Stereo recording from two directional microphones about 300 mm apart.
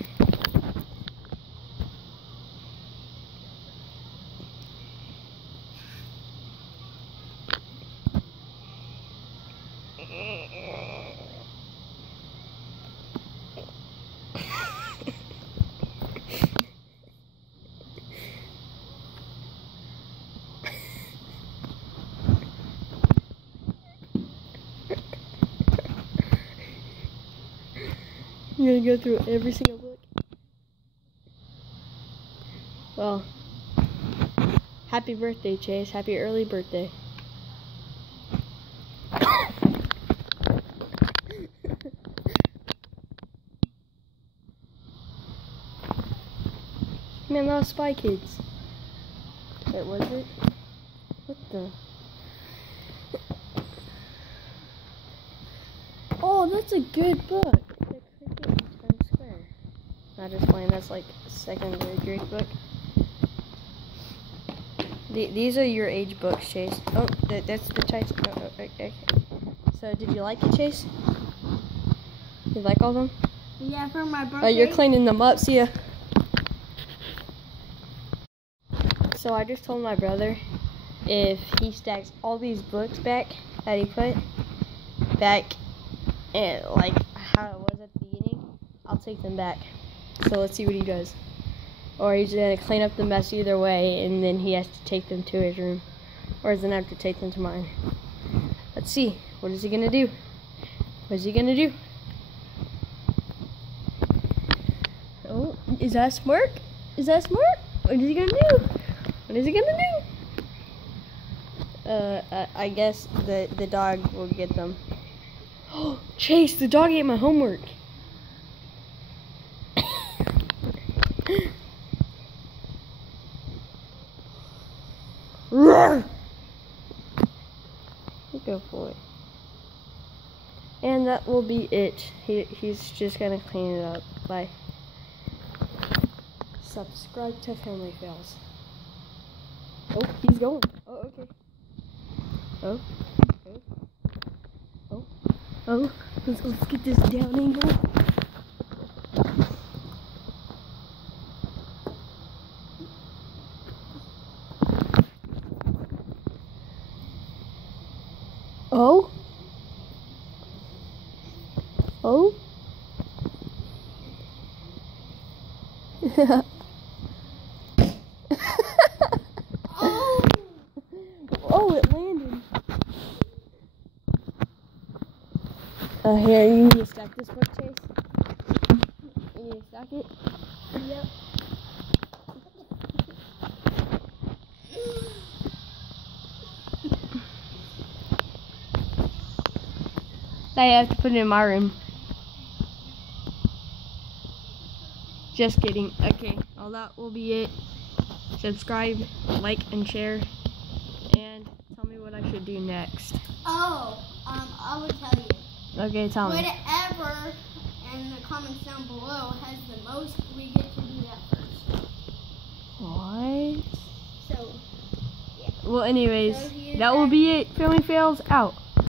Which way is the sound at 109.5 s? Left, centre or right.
Centre.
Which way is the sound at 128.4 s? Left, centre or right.
Centre.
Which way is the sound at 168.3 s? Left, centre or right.
Centre.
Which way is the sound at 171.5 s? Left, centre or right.
Centre.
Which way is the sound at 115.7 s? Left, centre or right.
Centre.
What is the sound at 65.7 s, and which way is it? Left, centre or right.
A woman's voice, centre.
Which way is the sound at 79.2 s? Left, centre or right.
Centre.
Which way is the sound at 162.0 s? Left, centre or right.
Centre.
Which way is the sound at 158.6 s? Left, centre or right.
Centre.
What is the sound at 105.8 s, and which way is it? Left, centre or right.
Speech, centre.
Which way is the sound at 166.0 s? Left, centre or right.
Centre.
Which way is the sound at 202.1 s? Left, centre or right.
Centre.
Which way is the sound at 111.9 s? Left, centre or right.
Centre.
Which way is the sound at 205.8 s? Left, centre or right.
Centre.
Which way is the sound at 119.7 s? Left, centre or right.
Centre.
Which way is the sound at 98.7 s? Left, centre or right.
Centre.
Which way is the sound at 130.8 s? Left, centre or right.
Centre.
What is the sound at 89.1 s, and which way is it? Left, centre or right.
Speech, centre.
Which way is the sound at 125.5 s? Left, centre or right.
Centre.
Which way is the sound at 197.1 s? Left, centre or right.
Centre.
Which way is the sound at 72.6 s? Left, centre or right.
Centre.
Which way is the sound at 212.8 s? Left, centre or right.
Centre.